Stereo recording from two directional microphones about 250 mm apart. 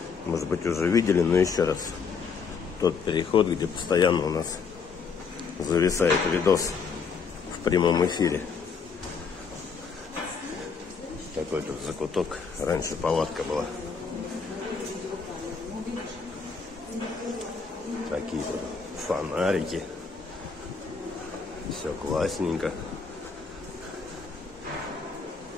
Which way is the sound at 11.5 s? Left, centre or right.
Centre.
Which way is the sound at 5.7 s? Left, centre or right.
Centre.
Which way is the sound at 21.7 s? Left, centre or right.
Centre.